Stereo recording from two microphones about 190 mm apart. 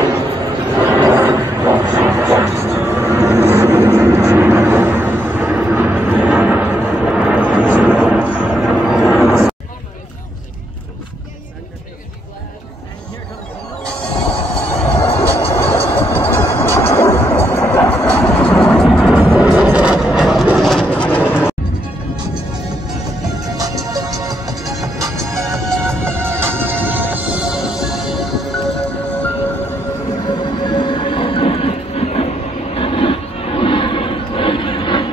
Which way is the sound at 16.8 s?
10° left (ahead or behind).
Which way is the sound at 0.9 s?
15° right (ahead or behind).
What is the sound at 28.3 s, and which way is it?
Music, centre (ahead or behind).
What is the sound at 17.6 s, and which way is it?
Music, 10° left (ahead or behind).